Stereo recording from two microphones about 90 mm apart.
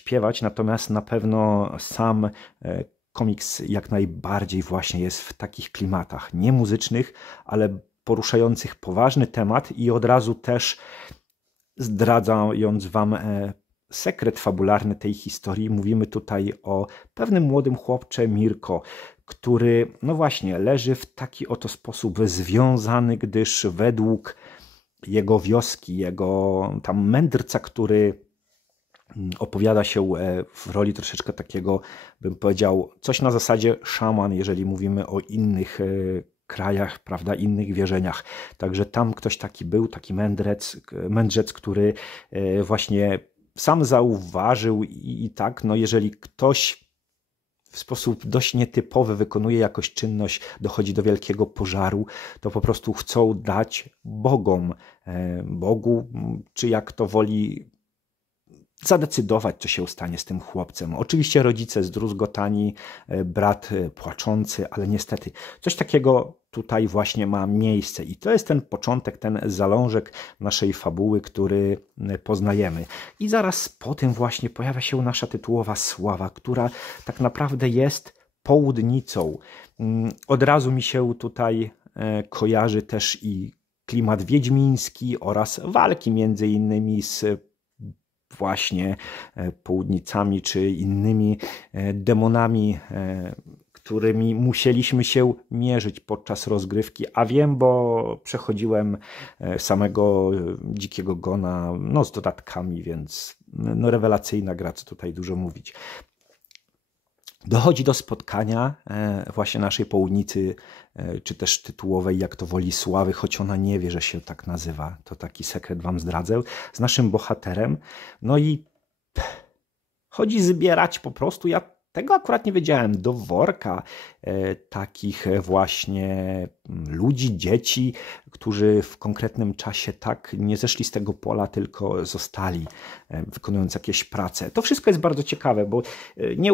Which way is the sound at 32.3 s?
50° left (ahead or behind).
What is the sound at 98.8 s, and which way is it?
Speech, 10° left (ahead or behind).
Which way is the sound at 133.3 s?
50° left (ahead or behind).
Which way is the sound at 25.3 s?
40° left (ahead or behind).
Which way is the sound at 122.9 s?
55° left (ahead or behind).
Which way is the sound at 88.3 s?
20° left (ahead or behind).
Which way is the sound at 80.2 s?
20° left (ahead or behind).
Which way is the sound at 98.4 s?
30° right (ahead or behind).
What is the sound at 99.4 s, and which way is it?
Speech, 35° left (ahead or behind).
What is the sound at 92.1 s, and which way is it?
Speech, 45° left (ahead or behind).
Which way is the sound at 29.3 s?
20° left (ahead or behind).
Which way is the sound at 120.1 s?
25° left (ahead or behind).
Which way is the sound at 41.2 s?
20° left (ahead or behind).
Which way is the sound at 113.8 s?
45° left (ahead or behind).